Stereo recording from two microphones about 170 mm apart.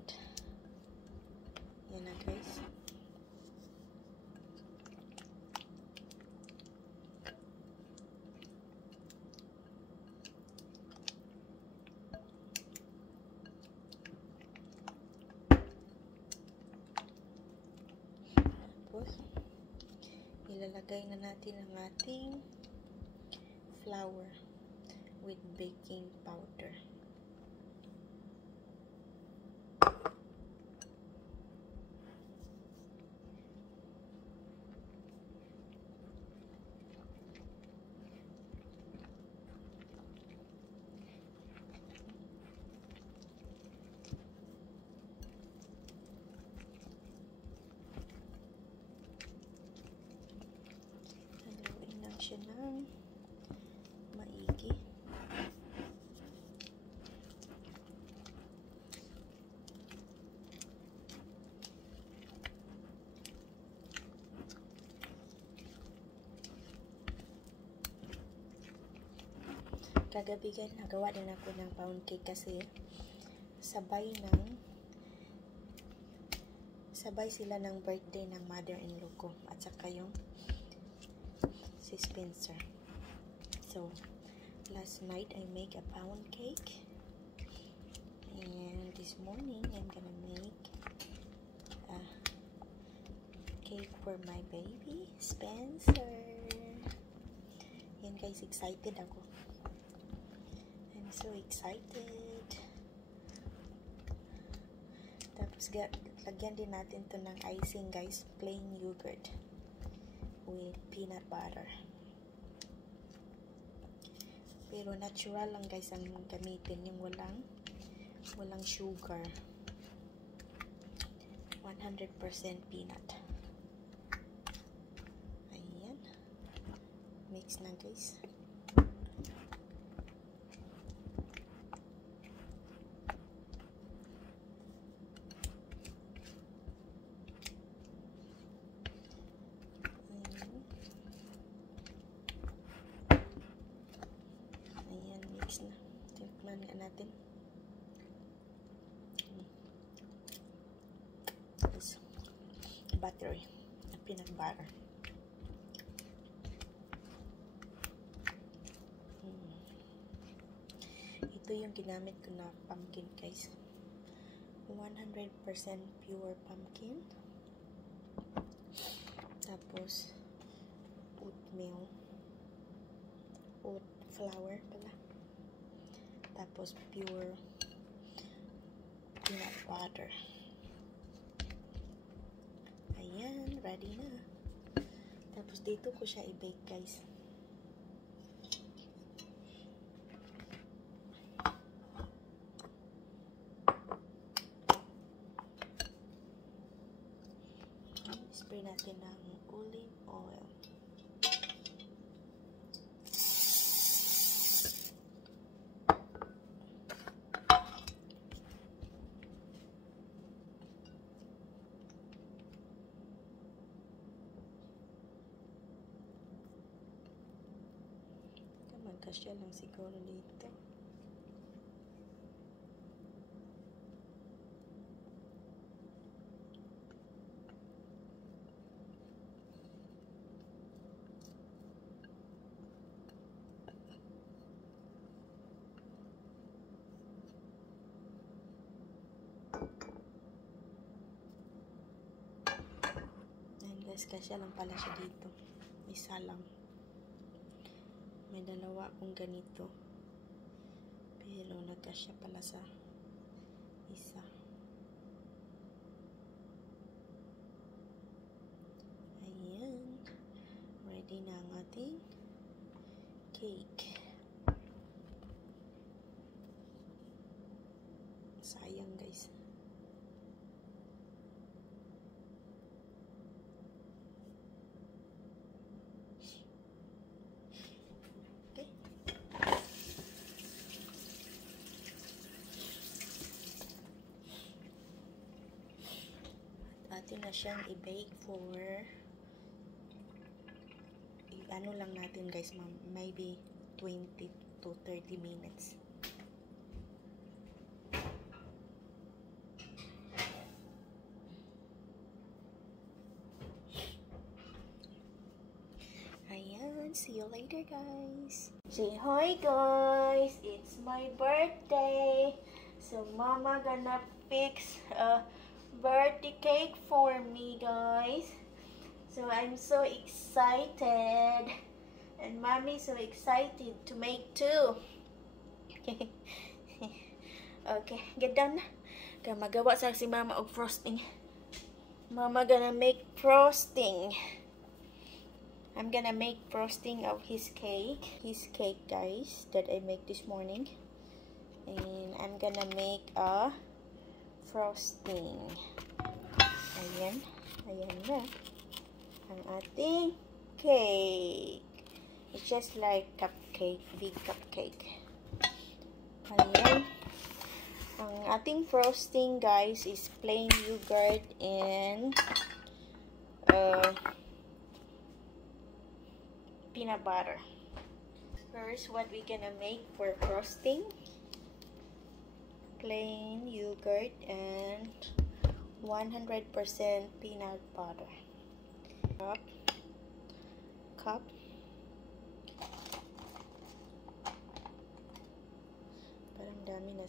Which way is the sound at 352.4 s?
20° right (ahead or behind).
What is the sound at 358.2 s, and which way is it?
A woman's voice, 20° right (ahead or behind).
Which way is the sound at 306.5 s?
20° right (ahead or behind).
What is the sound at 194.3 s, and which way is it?
Finger snapping, 10° right (ahead or behind).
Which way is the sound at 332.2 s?
5° left (ahead or behind).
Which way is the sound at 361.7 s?
25° right (ahead or behind).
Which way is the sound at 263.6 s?
20° right (ahead or behind).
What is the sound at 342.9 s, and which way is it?
A woman's voice, 20° right (ahead or behind).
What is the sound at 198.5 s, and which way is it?
Dishes, 25° right (ahead or behind).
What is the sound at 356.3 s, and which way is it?
A woman's voice, 25° right (ahead or behind).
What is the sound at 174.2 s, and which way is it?
Speech, 15° left (ahead or behind).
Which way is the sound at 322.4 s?
10° right (ahead or behind).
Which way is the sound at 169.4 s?
25° right (ahead or behind).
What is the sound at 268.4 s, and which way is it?
Whispering, 25° left (ahead or behind).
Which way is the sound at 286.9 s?
20° right (ahead or behind).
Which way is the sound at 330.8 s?
20° left (ahead or behind).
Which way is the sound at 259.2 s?
25° right (ahead or behind).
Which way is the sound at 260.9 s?
25° right (ahead or behind).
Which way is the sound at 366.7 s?
10° right (ahead or behind).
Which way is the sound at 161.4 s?
25° right (ahead or behind).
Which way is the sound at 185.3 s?
25° right (ahead or behind).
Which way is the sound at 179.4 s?
10° left (ahead or behind).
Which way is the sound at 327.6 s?
10° right (ahead or behind).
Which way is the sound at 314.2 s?
10° right (ahead or behind).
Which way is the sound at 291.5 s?
20° right (ahead or behind).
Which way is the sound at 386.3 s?
25° right (ahead or behind).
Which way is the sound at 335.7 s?
15° right (ahead or behind).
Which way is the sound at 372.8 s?
15° right (ahead or behind).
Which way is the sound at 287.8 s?
25° right (ahead or behind).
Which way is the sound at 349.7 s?
20° right (ahead or behind).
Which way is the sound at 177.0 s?
25° right (ahead or behind).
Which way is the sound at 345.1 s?
20° right (ahead or behind).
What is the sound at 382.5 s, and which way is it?
Typewriter, 20° right (ahead or behind).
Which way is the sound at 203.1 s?
15° right (ahead or behind).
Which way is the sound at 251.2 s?
25° right (ahead or behind).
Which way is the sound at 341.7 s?
20° right (ahead or behind).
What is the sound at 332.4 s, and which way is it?
A woman's voice, 15° right (ahead or behind).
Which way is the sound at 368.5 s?
Centre (ahead or behind).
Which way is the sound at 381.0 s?
20° right (ahead or behind).